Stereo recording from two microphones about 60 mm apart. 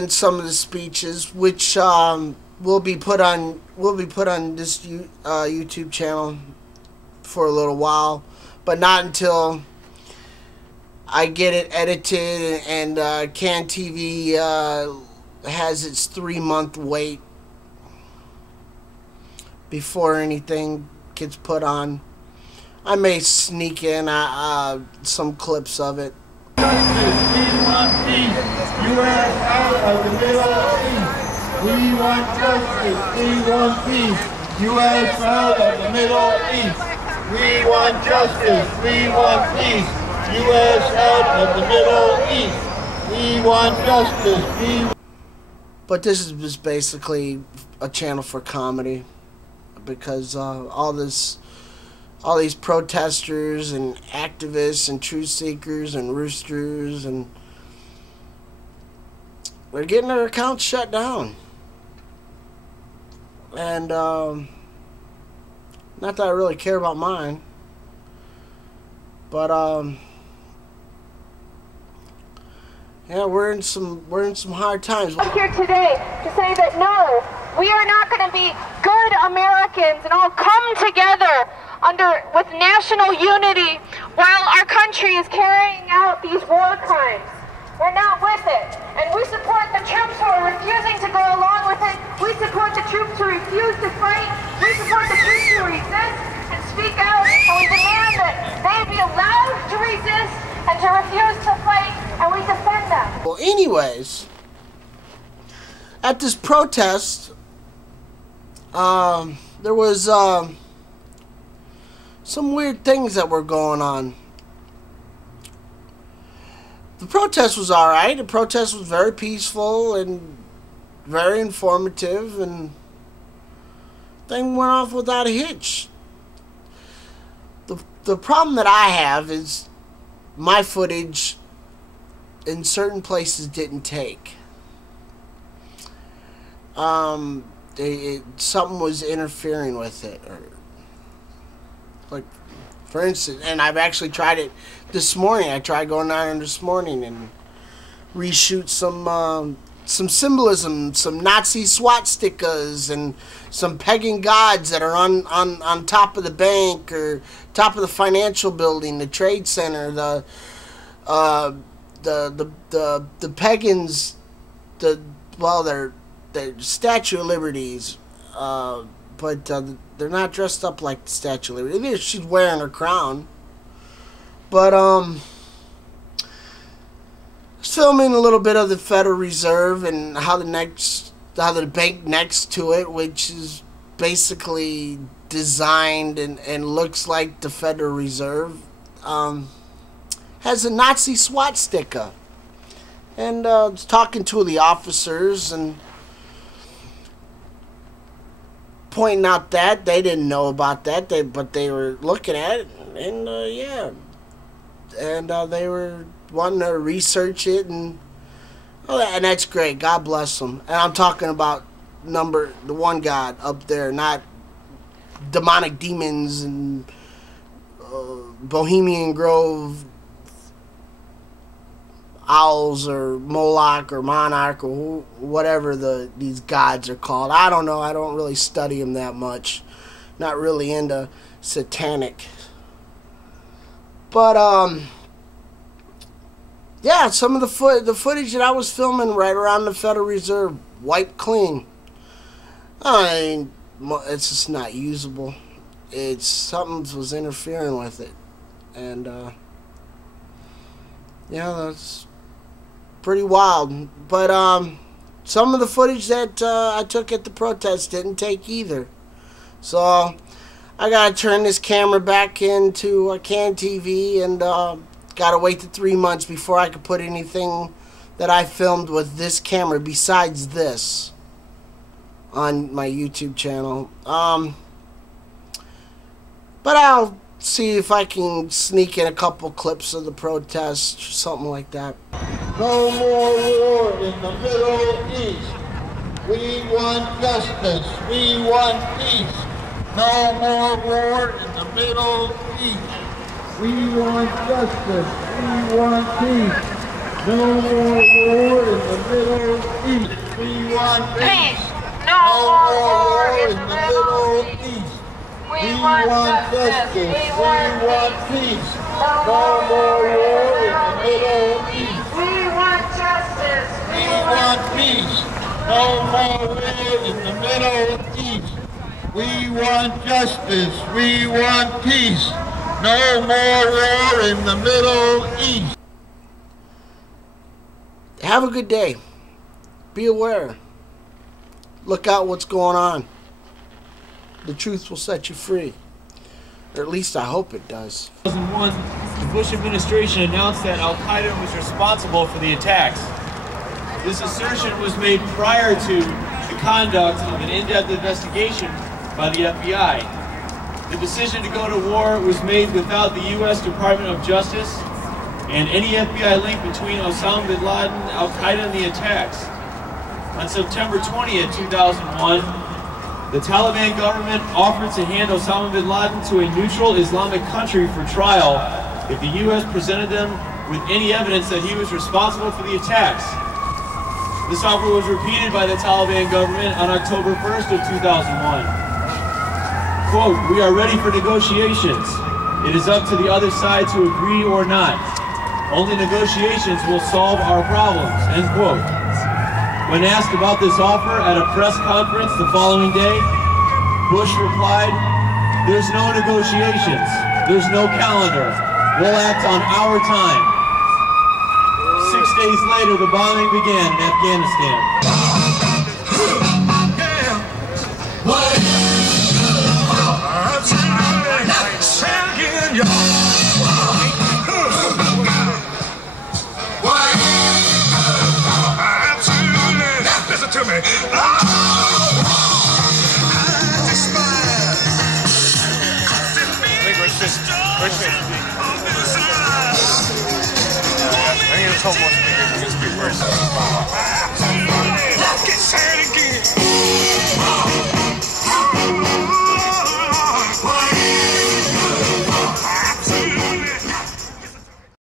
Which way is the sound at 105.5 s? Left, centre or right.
Centre.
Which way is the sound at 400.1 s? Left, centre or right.
Centre.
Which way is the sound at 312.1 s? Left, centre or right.
Right.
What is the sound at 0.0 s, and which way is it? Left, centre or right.
Speech, centre.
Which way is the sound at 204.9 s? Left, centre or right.
Centre.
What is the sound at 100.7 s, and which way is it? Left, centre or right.
Speech, right.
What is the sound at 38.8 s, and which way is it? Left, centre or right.
Speech, centre.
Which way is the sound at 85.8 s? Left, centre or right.
Right.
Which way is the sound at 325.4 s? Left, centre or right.
Right.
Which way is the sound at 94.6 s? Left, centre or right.
Centre.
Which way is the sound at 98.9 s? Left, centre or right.
Right.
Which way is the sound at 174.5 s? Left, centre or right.
Centre.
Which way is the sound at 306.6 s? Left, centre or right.
Right.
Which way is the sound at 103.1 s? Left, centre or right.
Centre.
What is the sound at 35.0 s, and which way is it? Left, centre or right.
Speech, right.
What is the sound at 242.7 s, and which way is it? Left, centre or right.
A man's voice, centre.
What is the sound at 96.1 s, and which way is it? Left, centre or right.
Vehicle, centre.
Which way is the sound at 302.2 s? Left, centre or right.
Left.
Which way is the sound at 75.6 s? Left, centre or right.
Left.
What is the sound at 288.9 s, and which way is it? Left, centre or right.
Speech, left.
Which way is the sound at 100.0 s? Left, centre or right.
Centre.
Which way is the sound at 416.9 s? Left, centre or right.
Right.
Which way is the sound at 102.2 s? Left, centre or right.
Right.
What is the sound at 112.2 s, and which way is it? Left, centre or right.
Speech, centre.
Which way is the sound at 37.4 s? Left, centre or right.
Right.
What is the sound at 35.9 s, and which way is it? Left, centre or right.
A man's voice, right.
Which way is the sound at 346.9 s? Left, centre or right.
Centre.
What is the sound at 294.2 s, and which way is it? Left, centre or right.
Speech, centre.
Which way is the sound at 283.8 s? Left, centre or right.
Centre.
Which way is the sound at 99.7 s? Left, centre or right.
Right.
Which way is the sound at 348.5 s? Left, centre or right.
Centre.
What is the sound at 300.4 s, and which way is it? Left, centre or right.
A man's voice, left.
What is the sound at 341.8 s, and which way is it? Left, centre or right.
Speech, right.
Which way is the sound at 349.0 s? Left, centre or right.
Centre.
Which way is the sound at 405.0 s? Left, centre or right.
Centre.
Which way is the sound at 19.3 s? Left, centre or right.
Centre.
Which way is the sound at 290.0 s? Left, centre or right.
Left.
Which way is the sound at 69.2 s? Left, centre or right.
Centre.